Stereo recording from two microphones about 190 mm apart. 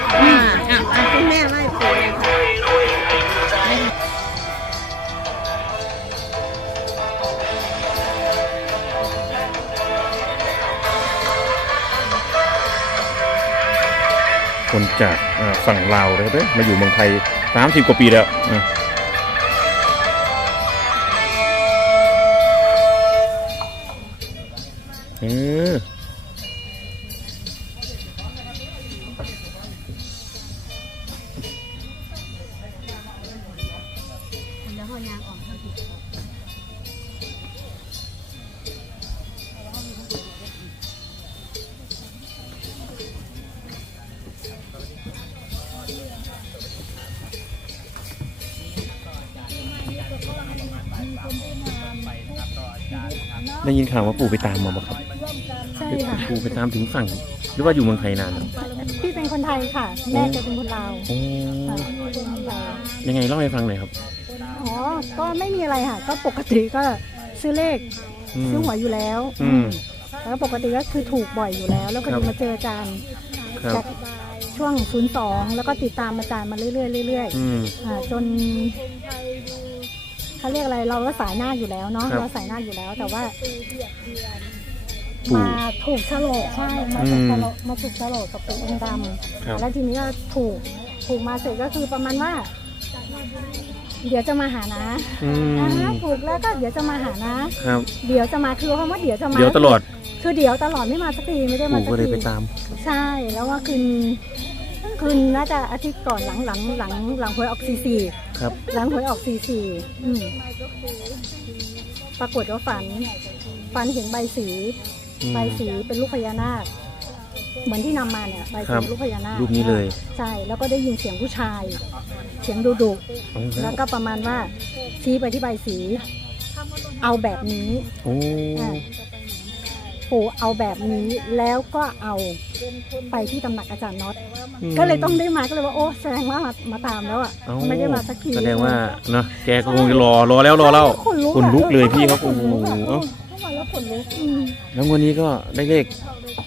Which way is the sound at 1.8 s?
Centre (ahead or behind).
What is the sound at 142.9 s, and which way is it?
Music, centre (ahead or behind).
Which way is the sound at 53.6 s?
5° left (ahead or behind).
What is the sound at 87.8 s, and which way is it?
Speech, 25° left (ahead or behind).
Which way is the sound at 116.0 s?
10° left (ahead or behind).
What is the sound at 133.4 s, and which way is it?
Speech, 10° left (ahead or behind).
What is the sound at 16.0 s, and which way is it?
Speech, 25° left (ahead or behind).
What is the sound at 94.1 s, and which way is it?
Speech, 5° left (ahead or behind).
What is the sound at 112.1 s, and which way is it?
Speech, 5° left (ahead or behind).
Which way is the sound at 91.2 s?
15° left (ahead or behind).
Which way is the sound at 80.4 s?
Centre (ahead or behind).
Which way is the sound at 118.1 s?
10° left (ahead or behind).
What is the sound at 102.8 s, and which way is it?
Speech, 5° left (ahead or behind).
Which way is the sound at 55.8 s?
5° left (ahead or behind).